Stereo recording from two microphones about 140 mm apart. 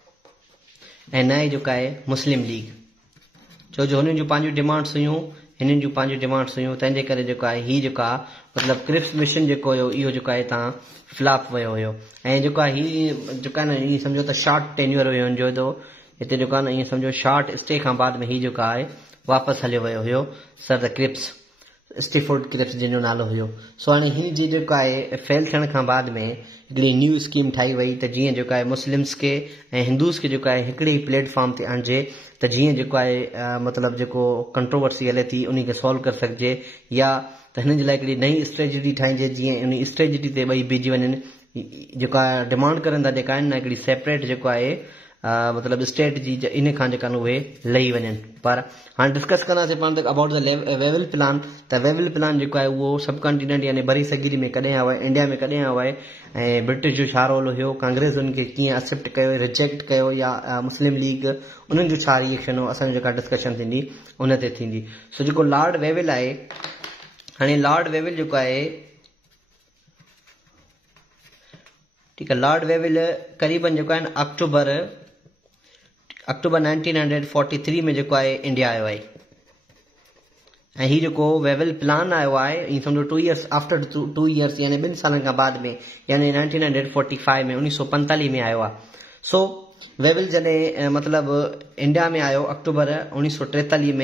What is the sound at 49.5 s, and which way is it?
A man's voice, 30° right (ahead or behind).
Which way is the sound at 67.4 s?
Centre (ahead or behind).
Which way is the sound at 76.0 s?
Centre (ahead or behind).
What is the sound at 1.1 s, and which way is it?
Speech, 10° right (ahead or behind).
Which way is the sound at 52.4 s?
10° right (ahead or behind).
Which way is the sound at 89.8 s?
30° right (ahead or behind).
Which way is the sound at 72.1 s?
Centre (ahead or behind).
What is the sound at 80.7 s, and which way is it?
A man's voice, centre (ahead or behind).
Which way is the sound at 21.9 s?
20° right (ahead or behind).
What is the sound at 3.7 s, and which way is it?
Speech, centre (ahead or behind).